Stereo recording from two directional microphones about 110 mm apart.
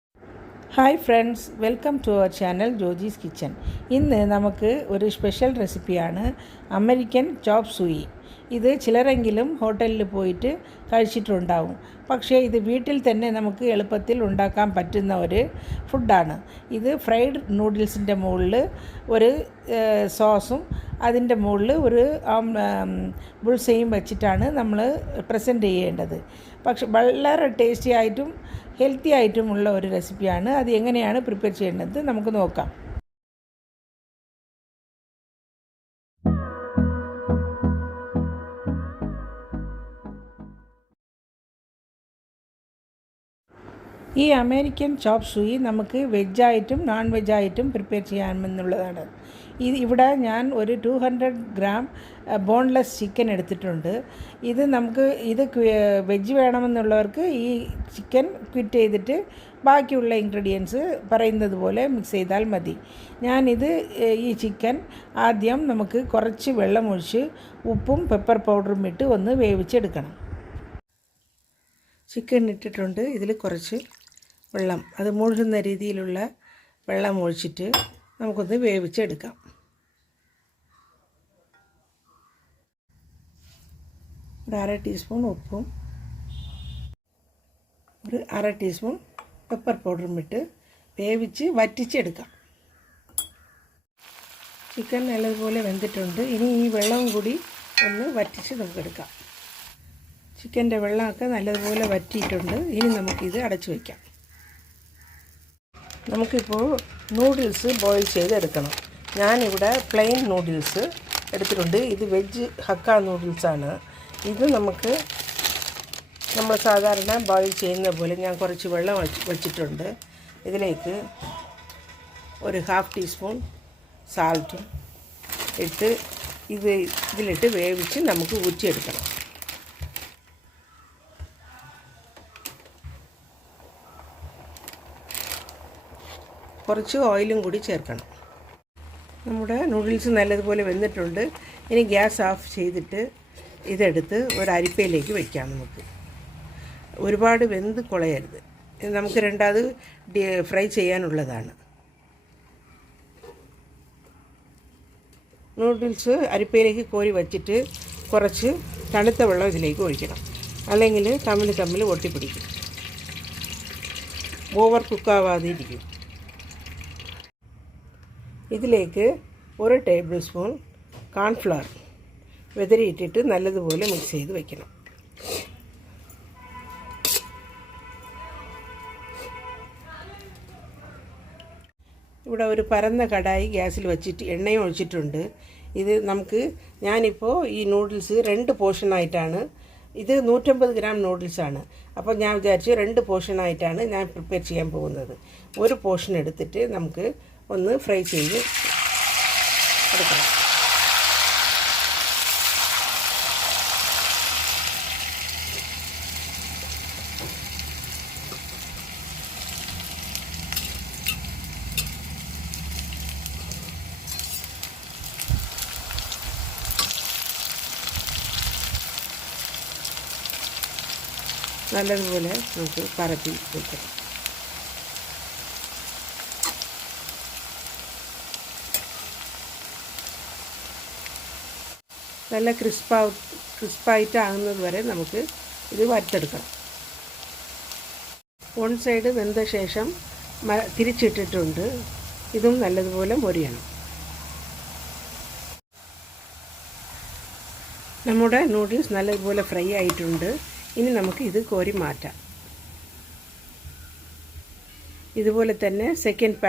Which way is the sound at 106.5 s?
5° left (ahead or behind).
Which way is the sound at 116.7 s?
20° left (ahead or behind).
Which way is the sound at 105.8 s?
10° left (ahead or behind).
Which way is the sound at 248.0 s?
5° right (ahead or behind).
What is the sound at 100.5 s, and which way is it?
Speech, 5° left (ahead or behind).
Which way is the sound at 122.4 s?
5° right (ahead or behind).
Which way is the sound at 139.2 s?
Centre (ahead or behind).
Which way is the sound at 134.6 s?
20° left (ahead or behind).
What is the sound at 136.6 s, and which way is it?
Speech, centre (ahead or behind).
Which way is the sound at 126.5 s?
5° right (ahead or behind).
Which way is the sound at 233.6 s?
10° right (ahead or behind).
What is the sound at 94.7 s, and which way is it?
Speech, 5° left (ahead or behind).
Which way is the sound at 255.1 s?
10° right (ahead or behind).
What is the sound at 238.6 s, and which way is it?
Speech, centre (ahead or behind).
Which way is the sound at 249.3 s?
15° right (ahead or behind).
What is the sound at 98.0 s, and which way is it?
Speech, 15° left (ahead or behind).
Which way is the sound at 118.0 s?
Centre (ahead or behind).